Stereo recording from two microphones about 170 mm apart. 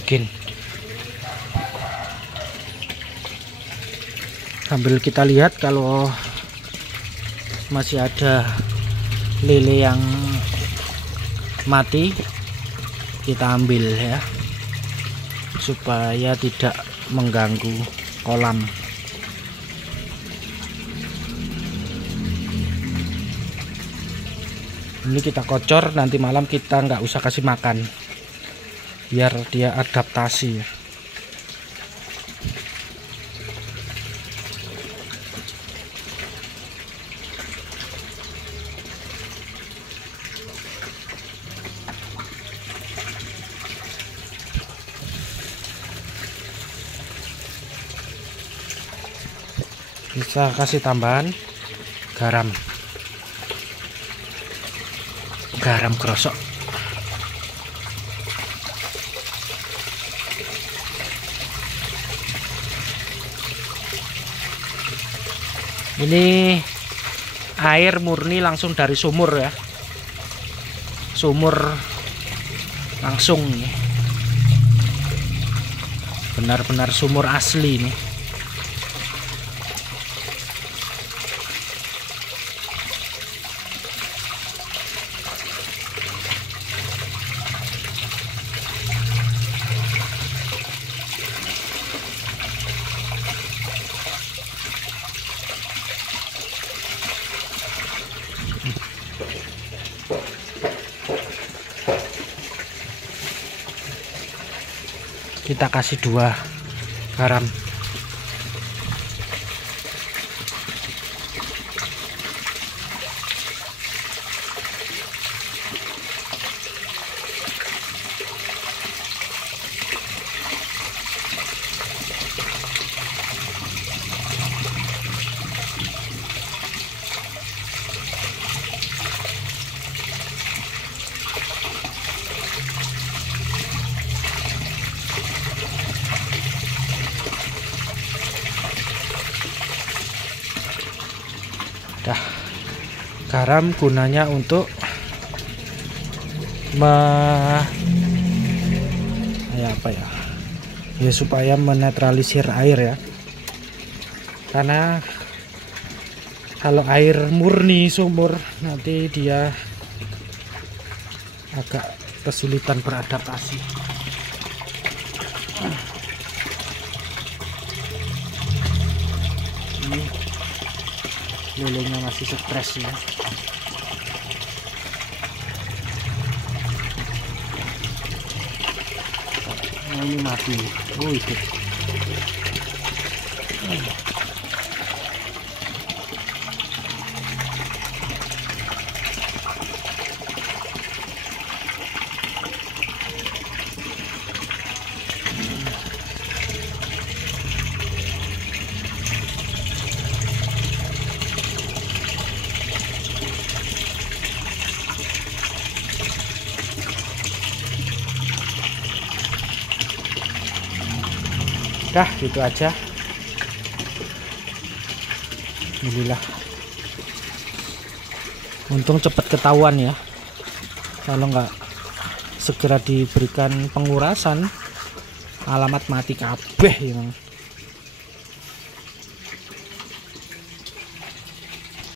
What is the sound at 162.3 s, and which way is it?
Speech, 55° right (ahead or behind).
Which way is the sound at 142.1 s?
20° right (ahead or behind).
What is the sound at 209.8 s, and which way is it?
Water, 25° right (ahead or behind).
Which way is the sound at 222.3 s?
45° right (ahead or behind).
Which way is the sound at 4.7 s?
10° right (ahead or behind).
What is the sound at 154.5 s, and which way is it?
Speech, 50° right (ahead or behind).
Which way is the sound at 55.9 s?
5° left (ahead or behind).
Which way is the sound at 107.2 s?
10° right (ahead or behind).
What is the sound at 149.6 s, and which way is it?
Speech, 30° right (ahead or behind).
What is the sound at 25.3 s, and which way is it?
Speech, 25° right (ahead or behind).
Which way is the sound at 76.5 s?
20° left (ahead or behind).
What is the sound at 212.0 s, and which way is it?
Speech, 10° right (ahead or behind).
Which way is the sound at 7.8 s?
30° right (ahead or behind).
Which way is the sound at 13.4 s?
20° right (ahead or behind).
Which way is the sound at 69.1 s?
10° left (ahead or behind).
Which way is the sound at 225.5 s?
35° right (ahead or behind).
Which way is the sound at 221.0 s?
35° right (ahead or behind).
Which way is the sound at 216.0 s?
25° right (ahead or behind).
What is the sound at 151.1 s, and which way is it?
Speech, 55° right (ahead or behind).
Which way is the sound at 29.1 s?
25° right (ahead or behind).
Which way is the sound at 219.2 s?
35° right (ahead or behind).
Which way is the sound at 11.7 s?
35° right (ahead or behind).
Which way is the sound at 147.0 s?
5° left (ahead or behind).